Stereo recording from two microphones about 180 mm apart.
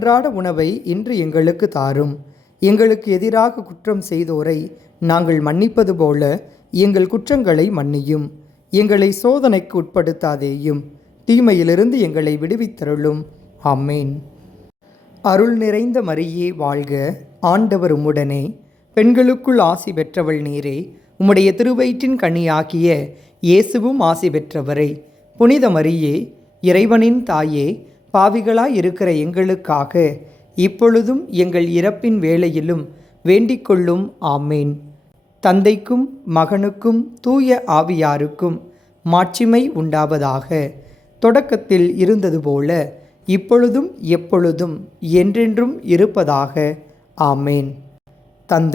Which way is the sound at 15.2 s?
15° left (ahead or behind).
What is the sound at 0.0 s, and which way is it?
Speech, 20° left (ahead or behind).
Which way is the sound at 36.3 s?
10° left (ahead or behind).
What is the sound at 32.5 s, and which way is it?
Speech, 5° right (ahead or behind).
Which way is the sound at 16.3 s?
10° left (ahead or behind).